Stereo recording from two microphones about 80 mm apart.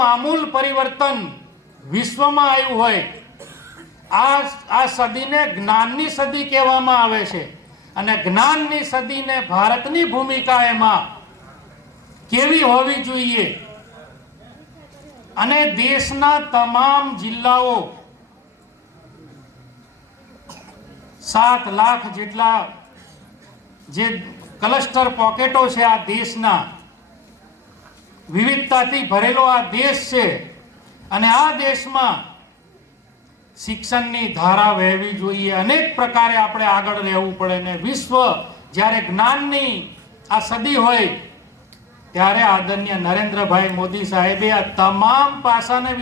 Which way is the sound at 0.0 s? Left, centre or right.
Left.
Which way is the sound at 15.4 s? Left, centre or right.
Left.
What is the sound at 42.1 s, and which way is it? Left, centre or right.
A man's voice, left.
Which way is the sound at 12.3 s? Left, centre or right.
Left.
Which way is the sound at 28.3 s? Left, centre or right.
Left.